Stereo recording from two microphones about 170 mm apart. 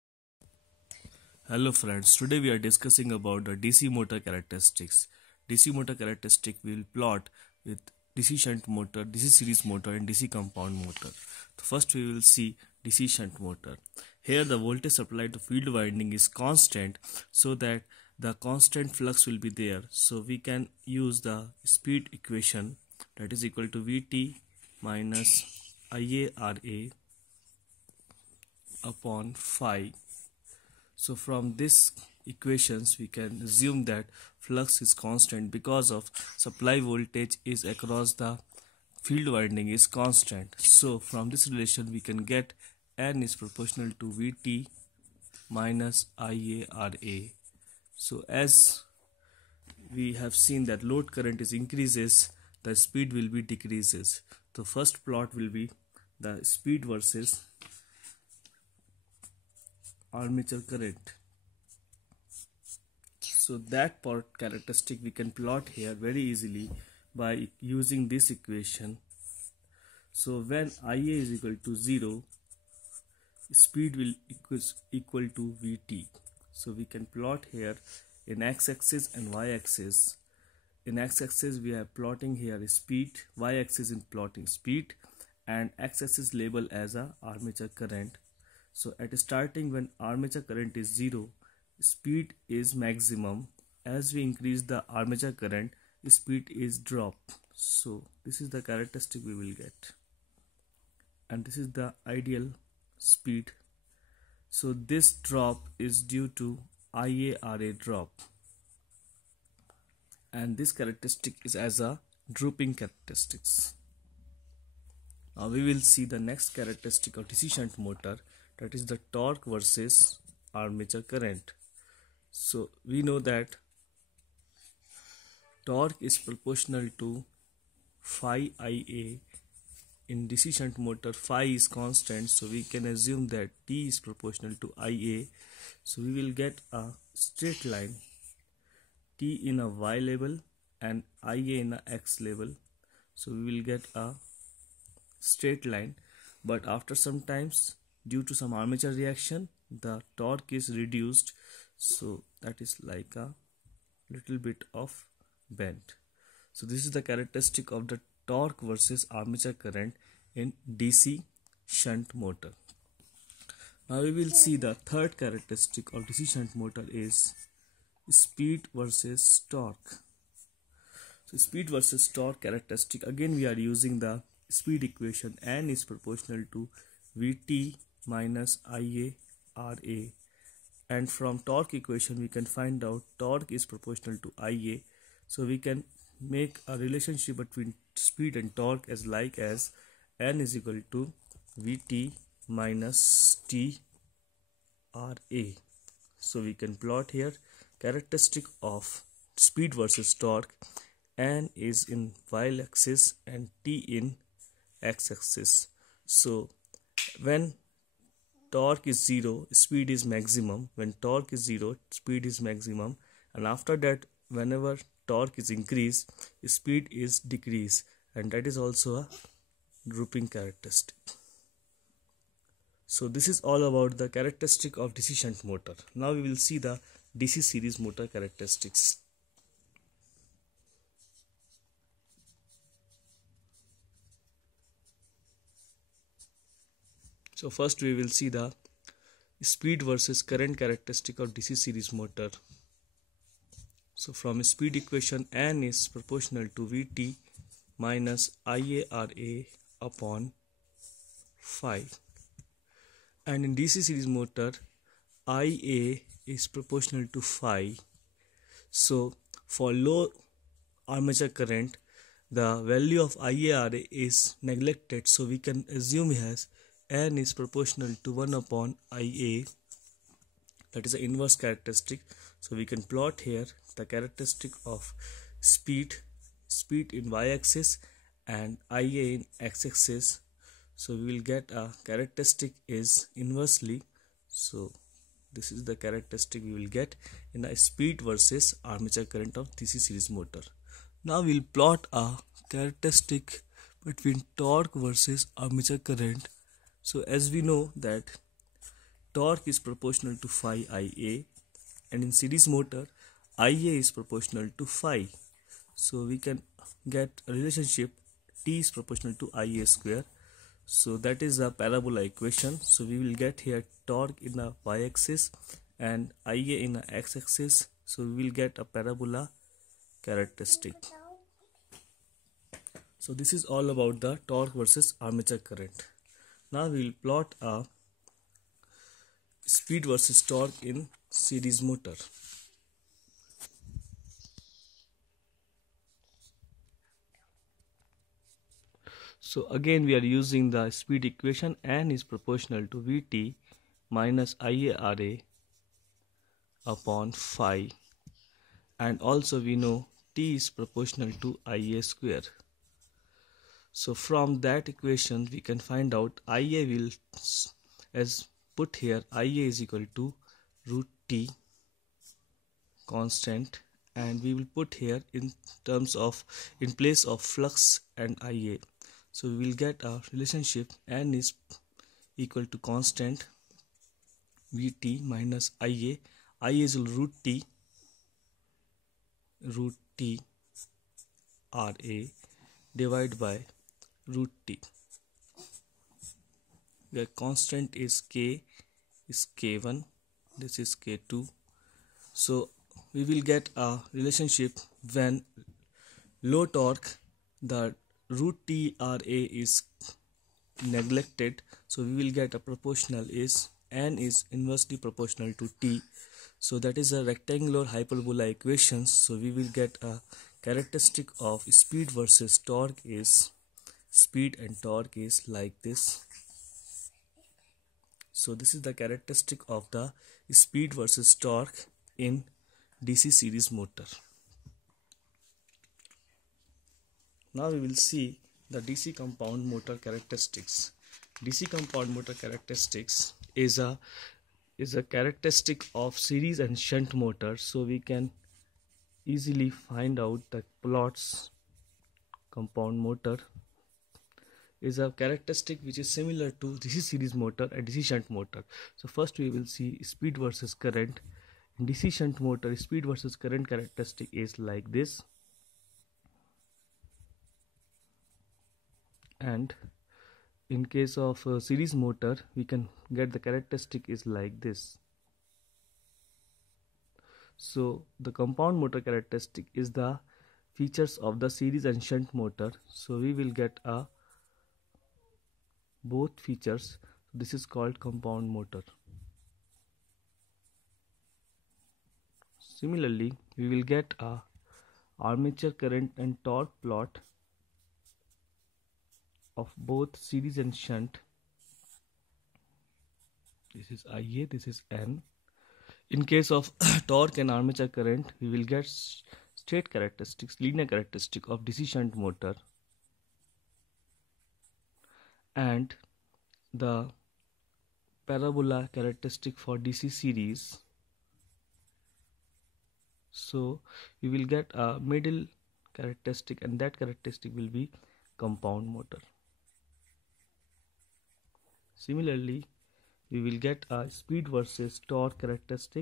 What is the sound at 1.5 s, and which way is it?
Speech, 35° left (ahead or behind).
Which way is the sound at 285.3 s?
40° left (ahead or behind).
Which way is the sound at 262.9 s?
30° left (ahead or behind).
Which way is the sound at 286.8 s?
30° left (ahead or behind).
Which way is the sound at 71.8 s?
45° left (ahead or behind).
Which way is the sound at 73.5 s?
35° left (ahead or behind).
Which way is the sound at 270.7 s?
35° left (ahead or behind).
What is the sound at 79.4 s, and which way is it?
Speech, 35° left (ahead or behind).